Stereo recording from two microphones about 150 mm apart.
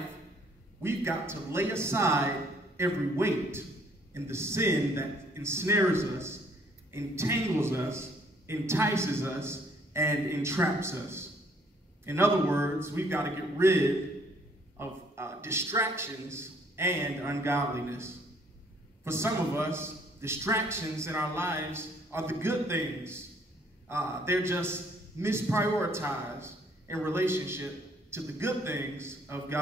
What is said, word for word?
we've got to lay aside every weight and the sin that ensnares us, entangles us, entices us, and entraps us. In other words, we've got to get rid of uh, distractions and ungodliness. For some of us, distractions in our lives are the good things. Uh, they're just misprioritized in relationship to the good things of God.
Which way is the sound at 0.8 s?
15° right (ahead or behind).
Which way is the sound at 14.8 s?
15° right (ahead or behind).